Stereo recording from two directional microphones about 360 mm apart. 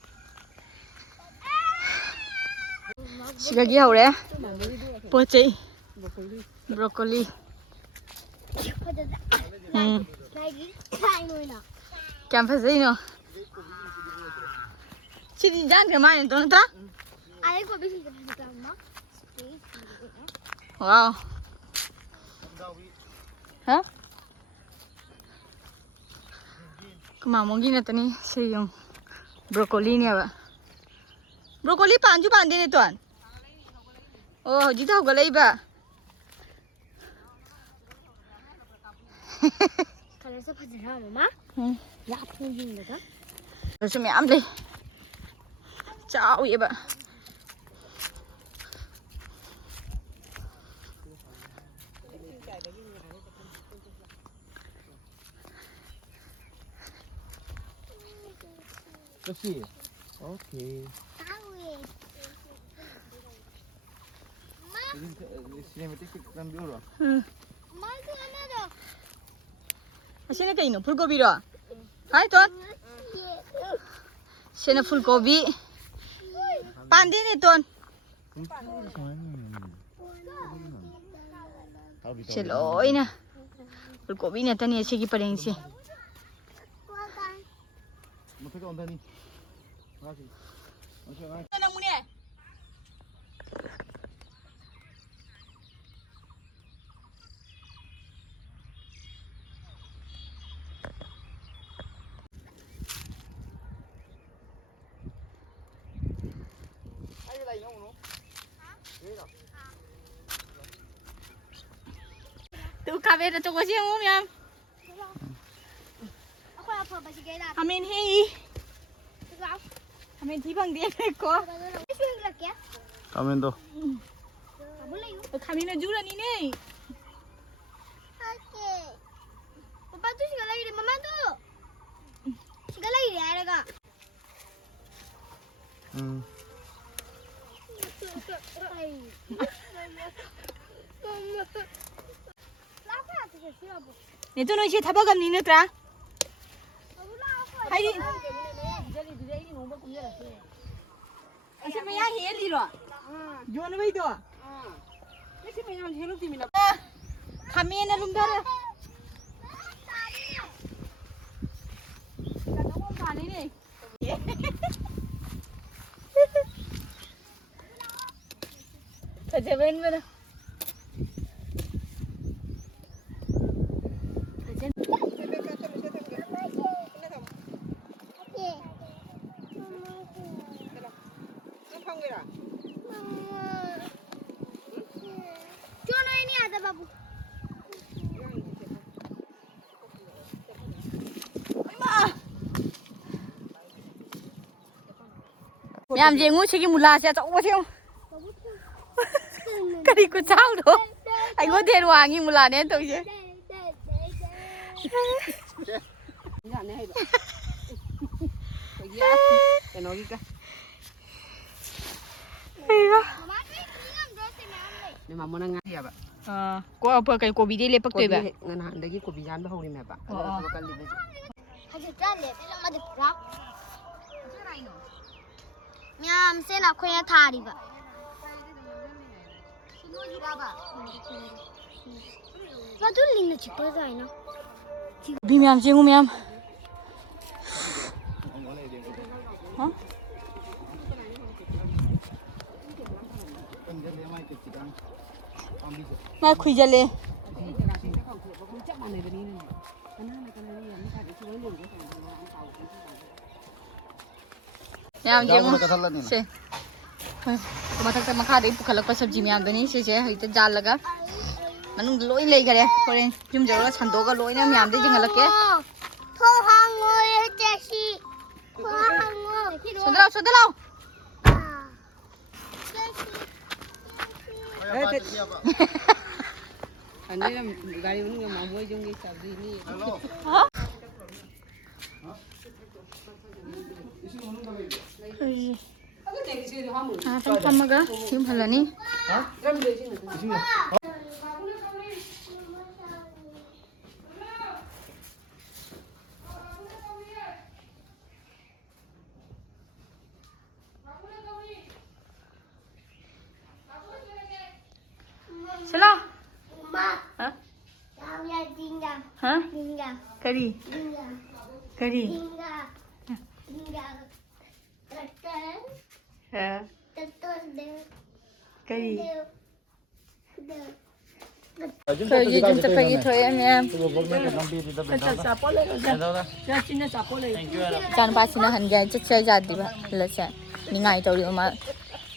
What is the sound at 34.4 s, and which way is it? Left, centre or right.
Speech, centre.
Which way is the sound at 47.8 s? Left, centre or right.
Centre.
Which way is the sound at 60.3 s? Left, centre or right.
Centre.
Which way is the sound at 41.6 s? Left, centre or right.
Centre.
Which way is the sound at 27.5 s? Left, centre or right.
Centre.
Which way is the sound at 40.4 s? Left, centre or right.
Centre.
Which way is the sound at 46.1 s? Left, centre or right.
Centre.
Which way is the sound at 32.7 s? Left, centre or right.
Centre.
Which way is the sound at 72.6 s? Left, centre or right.
Centre.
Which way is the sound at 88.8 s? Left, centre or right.
Centre.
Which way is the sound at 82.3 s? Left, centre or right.
Centre.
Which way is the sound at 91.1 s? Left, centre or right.
Centre.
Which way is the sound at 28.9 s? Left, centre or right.
Centre.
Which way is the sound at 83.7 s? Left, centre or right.
Centre.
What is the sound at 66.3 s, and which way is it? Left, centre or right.
Speech, centre.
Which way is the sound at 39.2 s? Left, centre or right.
Centre.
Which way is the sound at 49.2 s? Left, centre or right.
Centre.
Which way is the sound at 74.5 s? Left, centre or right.
Centre.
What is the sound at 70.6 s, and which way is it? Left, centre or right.
Speech, centre.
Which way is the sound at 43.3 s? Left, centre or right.
Centre.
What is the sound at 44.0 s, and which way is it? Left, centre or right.
Speech, centre.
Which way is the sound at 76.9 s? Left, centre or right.
Centre.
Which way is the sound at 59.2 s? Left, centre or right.
Centre.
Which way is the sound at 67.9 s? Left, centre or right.
Centre.